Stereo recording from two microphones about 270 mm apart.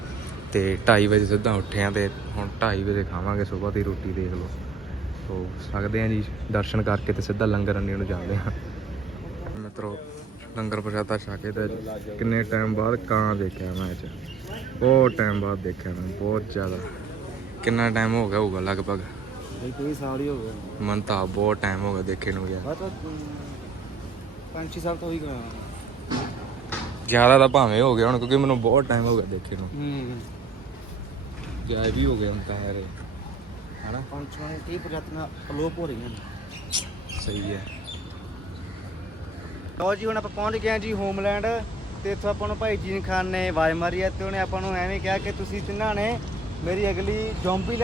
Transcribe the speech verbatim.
ਤੇ ਢਾਈ ਵਜੇ ਸਿੱਧਾ ਉੱਠੇ ਹਾਂ ਤੇ ਹੁਣ ਢਾਈ ਵਜੇ ਖਾਵਾਂਗੇ ਸੁਬਾਹ ਦੀ ਰੋਟੀ। ਦੇਖ ਲਓ ਹੋ ਸਕਦੇ ਹਾਂ ਜੀ, ਦਰਸ਼ਨ ਕਰਕੇ ਤੇ ਸਿੱਧਾ ਲੰਗਰ ਅੰਨੀ ਨੂੰ ਜਾਂਦੇ ਹਾਂ। ਮਿੱਤਰੋ ਲੰਗਰ ਪ੍ਰਸ਼ਾਦਾ ਛਕ ਕੇ ਤੇ ਕਿੰਨੇ ਟਾਈਮ ਬਾਅਦ ਕਾਂ ਦੇਖਿਆ ਮੈਂ ਚ, ਬਹੁਤ ਟਾਈਮ ਬਾਅਦ ਦੇਖਿਆ ਮੈਂ, ਬਹੁਤ ਜ਼ਿਆਦਾ। ਕਿੰਨਾ ਟਾਈਮ ਹੋ ਗਿਆ ਹੋਊਗਾ ਲਗਭਗ ਕਈ ਸਾਲ ਹੀ ਹੋ ਗਿਆ ਮੈਨੂੰ ਤਾਂ, ਬਹੁਤ ਟਾਈਮ ਹੋ ਗਿਆ ਦੇਖੇ ਨੂੰ ਗਿਆ। ਪੰਜ ਛੇ ਸਾਲ ਤੋਂ ਹੀ ਗਿਆ, ਜ਼ਿਆਦਾ ਤਾਂ ਭਾਵੇਂ ਹੋ ਗਿਆ ਹੁਣ, ਕਿਉਂਕਿ ਮੈਨੂੰ ਬਹੁਤ ਟਾਈਮ ਹੋ ਗਿਆ ਦੇਖੇ ਨੂੰ। ਜਾਇ ਵੀ ਹੋ ਗਿਆ ਹੁਣ ਤਾਂ ਯਾਰ, ਹੈ ਨਾ। ਪੰਛੀਆਂ ਕਈ ਪ੍ਰਜਾਤੀਆਂ ਅਲੋਪ ਹੋ ਰਹੀਆਂ ਨੇ। ਸਹੀ ਹੈ। ਲਓ ਜੀ ਹੁਣ ਆਪਾਂ ਪਹੁੰਚ ਗਏ ਹਾਂ ਜੀ ਹੋਮਲੈਂਡ, ਤੇ ਇੱਥੋਂ ਆਪਾਂ ਨੂੰ ਭਾਈ ਜੀਨ ਖਾਨ ਨੇ ਆਵਾਜ਼ ਮਾਰੀ ਹੈ ਤੇ ਉਹਨੇ ਆਪਾਂ ਨੂੰ ਐਵੇਂ ਕਿਹਾ ਕਿ ਤੁਸੀਂ ਤਿੰਨਾਂ ਨੇ ਮੇਰੀ ਅਗਲੀ ਜ਼ੋਂਬੀ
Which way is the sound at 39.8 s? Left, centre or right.
Centre.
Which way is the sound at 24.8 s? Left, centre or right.
Left.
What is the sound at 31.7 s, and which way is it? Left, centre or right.
Speech, centre.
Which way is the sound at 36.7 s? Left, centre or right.
Centre.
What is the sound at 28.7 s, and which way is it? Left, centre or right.
Speech, centre.